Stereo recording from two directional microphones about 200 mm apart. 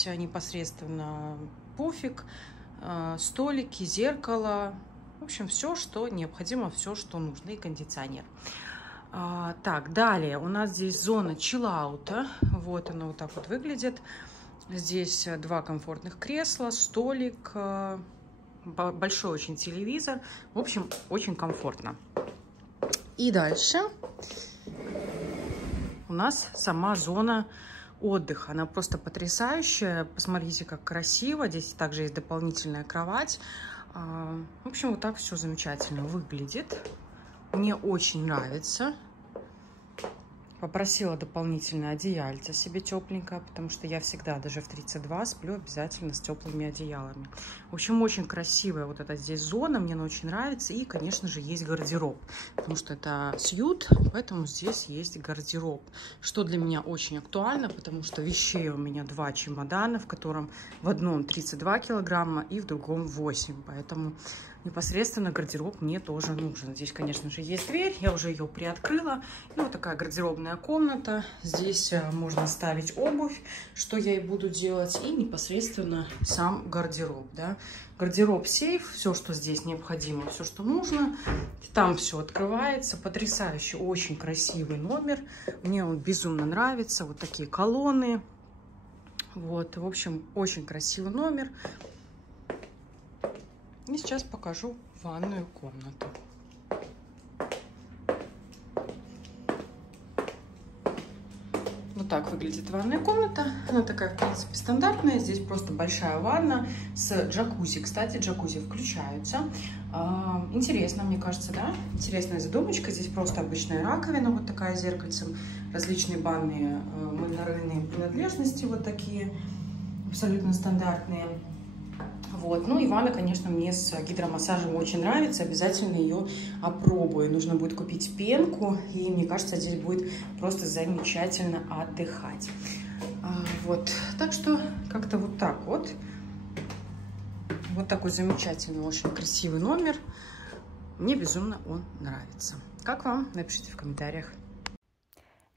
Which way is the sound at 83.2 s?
10° right (ahead or behind).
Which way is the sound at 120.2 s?
10° right (ahead or behind).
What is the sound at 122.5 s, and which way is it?
A woman's voice, 10° right (ahead or behind).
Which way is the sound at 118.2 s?
15° right (ahead or behind).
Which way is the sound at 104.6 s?
15° right (ahead or behind).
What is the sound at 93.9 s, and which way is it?
Speech, centre (ahead or behind).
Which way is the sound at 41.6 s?
10° right (ahead or behind).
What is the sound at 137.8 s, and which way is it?
Speech, 10° right (ahead or behind).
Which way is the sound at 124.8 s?
10° right (ahead or behind).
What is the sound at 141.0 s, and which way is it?
Speech, 15° right (ahead or behind).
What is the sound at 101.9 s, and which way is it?
Speech, centre (ahead or behind).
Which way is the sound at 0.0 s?
Centre (ahead or behind).